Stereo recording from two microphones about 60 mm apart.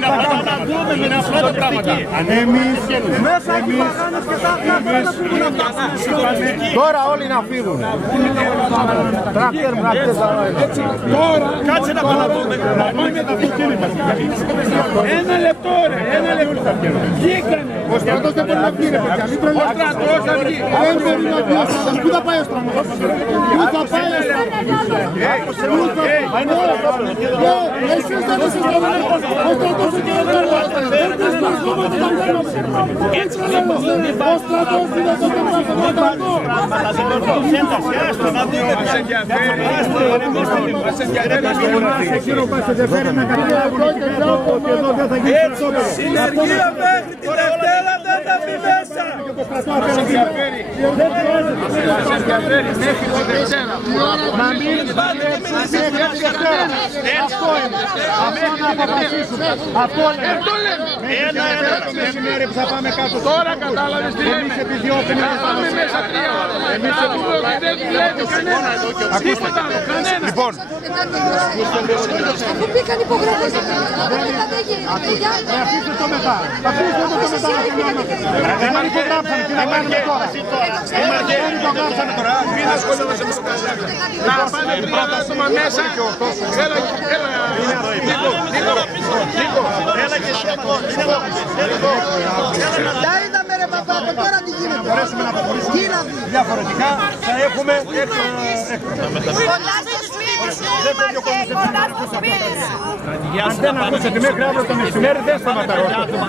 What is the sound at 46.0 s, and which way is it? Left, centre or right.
A man's voice, left.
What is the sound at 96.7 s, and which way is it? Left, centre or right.
Speech, right.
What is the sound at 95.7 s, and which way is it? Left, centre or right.
Speech, right.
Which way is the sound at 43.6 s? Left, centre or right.
Centre.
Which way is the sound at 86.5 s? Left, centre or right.
Centre.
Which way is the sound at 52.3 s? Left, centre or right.
Centre.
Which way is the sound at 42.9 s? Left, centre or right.
Right.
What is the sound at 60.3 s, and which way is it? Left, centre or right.
A man's voice, centre.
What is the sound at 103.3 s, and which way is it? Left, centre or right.
Speech, centre.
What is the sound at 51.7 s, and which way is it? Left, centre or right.
Speech, centre.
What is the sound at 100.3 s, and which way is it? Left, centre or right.
Chatter, right.